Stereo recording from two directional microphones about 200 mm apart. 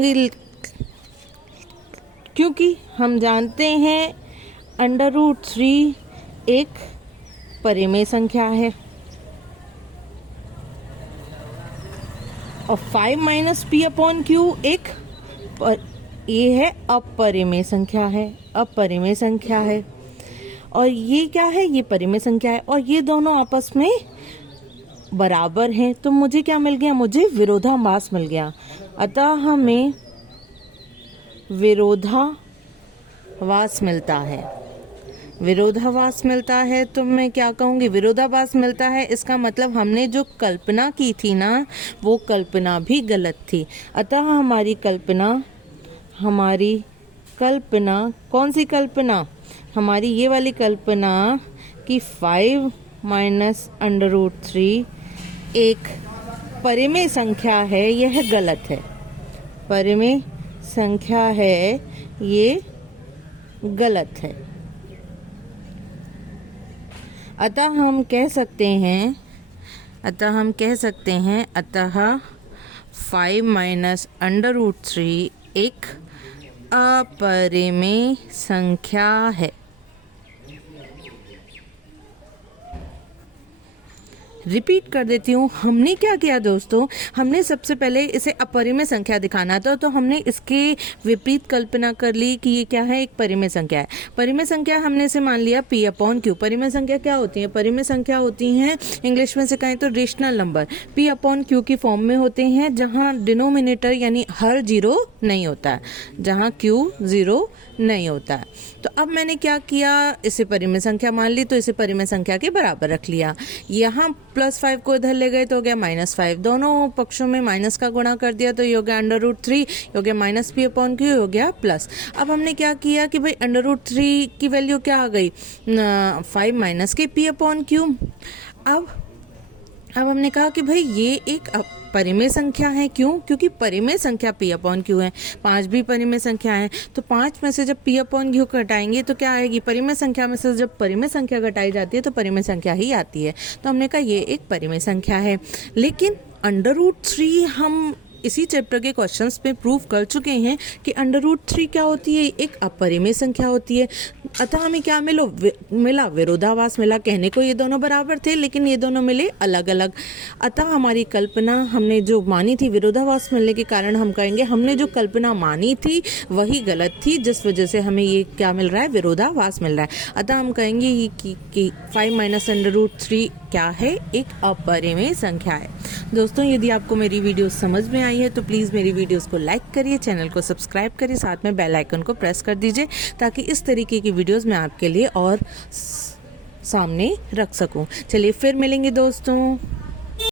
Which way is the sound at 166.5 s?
45° right (ahead or behind).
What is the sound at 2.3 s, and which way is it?
A woman's voice, 30° right (ahead or behind).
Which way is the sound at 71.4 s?
60° right (ahead or behind).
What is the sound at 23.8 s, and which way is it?
Bird, 35° right (ahead or behind).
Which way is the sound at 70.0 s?
60° right (ahead or behind).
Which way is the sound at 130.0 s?
45° right (ahead or behind).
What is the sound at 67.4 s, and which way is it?
A woman's voice, 35° right (ahead or behind).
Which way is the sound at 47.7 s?
35° right (ahead or behind).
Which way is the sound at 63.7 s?
35° right (ahead or behind).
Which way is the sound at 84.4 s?
50° right (ahead or behind).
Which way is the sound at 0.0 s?
40° right (ahead or behind).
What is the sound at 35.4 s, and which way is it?
Speech, 40° right (ahead or behind).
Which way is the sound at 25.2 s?
35° right (ahead or behind).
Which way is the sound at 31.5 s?
30° right (ahead or behind).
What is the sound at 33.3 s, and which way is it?
Speech, 40° right (ahead or behind).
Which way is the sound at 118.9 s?
45° right (ahead or behind).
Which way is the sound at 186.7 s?
35° right (ahead or behind).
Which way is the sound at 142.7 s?
45° right (ahead or behind).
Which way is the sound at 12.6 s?
35° right (ahead or behind).